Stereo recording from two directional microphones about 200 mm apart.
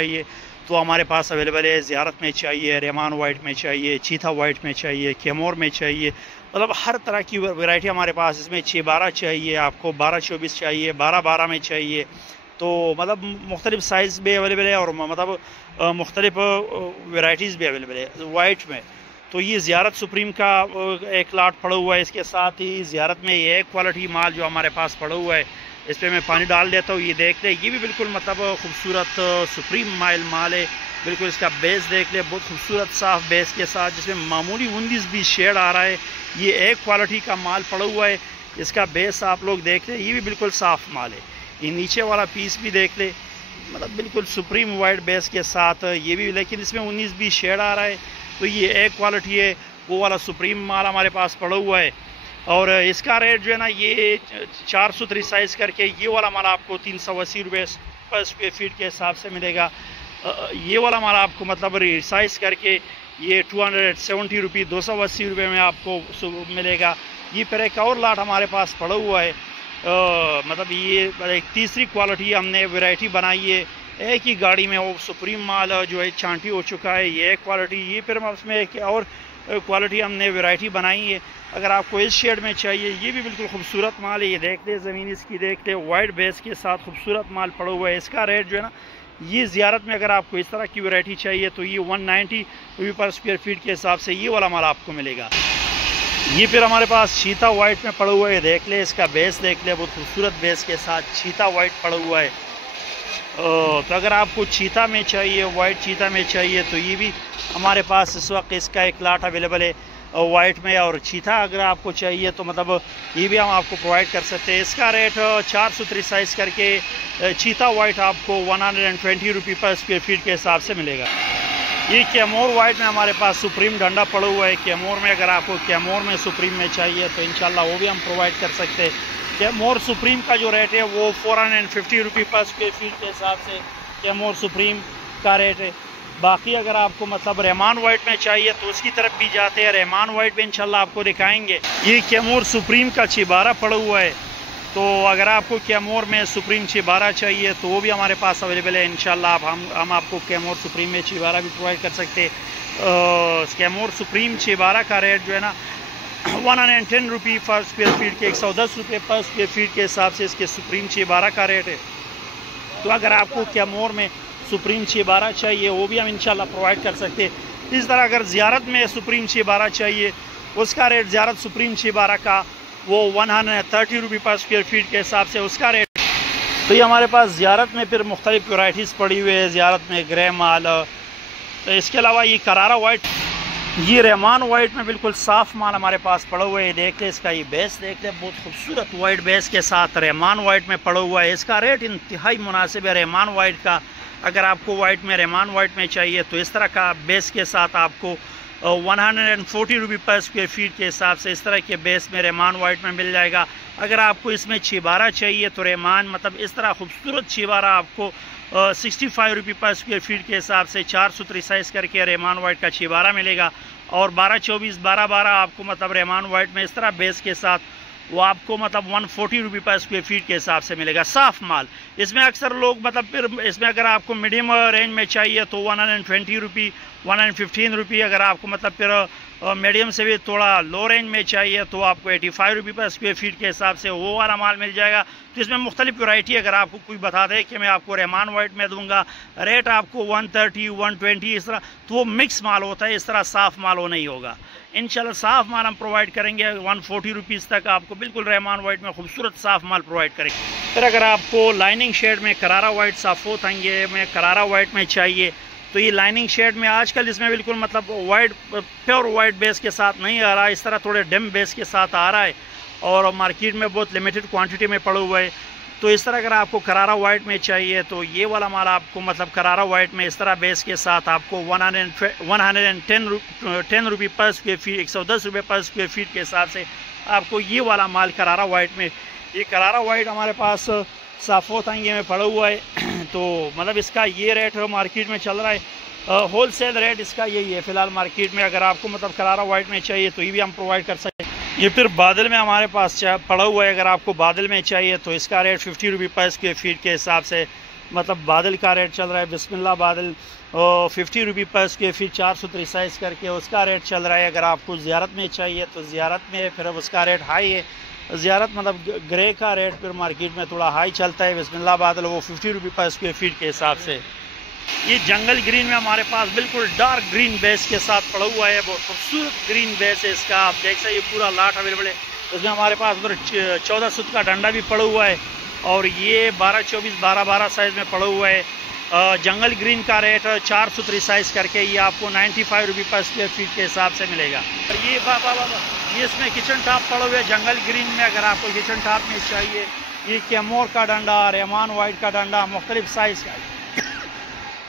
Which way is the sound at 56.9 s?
5° right (ahead or behind).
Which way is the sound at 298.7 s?
15° left (ahead or behind).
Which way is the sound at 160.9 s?
10° left (ahead or behind).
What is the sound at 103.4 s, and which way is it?
Speech, 5° right (ahead or behind).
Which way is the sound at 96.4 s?
Centre (ahead or behind).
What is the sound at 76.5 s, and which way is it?
Speech, 20° left (ahead or behind).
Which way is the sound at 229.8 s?
10° left (ahead or behind).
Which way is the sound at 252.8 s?
Centre (ahead or behind).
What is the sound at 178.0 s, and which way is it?
Speech, centre (ahead or behind).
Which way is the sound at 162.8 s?
15° left (ahead or behind).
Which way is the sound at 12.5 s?
20° left (ahead or behind).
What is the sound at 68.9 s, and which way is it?
Speech, 15° left (ahead or behind).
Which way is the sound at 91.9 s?
5° left (ahead or behind).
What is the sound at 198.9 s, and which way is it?
Speech, 5° left (ahead or behind).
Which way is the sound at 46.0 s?
10° left (ahead or behind).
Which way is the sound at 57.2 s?
10° left (ahead or behind).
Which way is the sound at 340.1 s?
20° left (ahead or behind).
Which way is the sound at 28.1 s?
Centre (ahead or behind).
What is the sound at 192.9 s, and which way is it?
Speech, 5° right (ahead or behind).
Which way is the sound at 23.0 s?
15° left (ahead or behind).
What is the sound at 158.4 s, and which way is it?
Speech, 5° right (ahead or behind).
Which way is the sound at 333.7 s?
Centre (ahead or behind).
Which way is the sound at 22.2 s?
20° left (ahead or behind).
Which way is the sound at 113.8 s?
5° left (ahead or behind).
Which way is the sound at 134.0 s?
25° left (ahead or behind).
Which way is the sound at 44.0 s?
15° left (ahead or behind).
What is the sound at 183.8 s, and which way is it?
Speech, 5° left (ahead or behind).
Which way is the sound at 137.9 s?
10° left (ahead or behind).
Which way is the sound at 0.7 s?
5° left (ahead or behind).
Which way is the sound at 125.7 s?
15° left (ahead or behind).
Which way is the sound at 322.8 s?
5° right (ahead or behind).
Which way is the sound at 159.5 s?
15° left (ahead or behind).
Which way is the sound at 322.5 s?
10° left (ahead or behind).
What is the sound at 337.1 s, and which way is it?
Speech, 5° right (ahead or behind).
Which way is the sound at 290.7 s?
10° right (ahead or behind).